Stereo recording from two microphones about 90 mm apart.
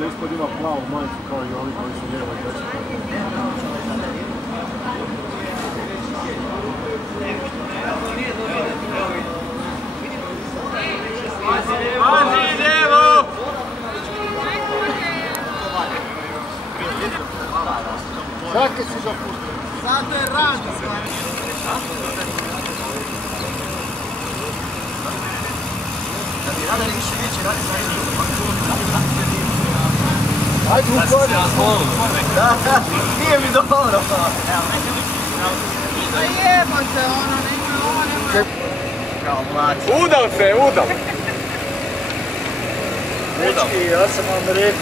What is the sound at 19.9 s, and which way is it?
Speech, 25° left (ahead or behind).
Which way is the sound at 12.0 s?
10° left (ahead or behind).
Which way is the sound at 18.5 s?
5° left (ahead or behind).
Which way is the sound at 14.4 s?
Centre (ahead or behind).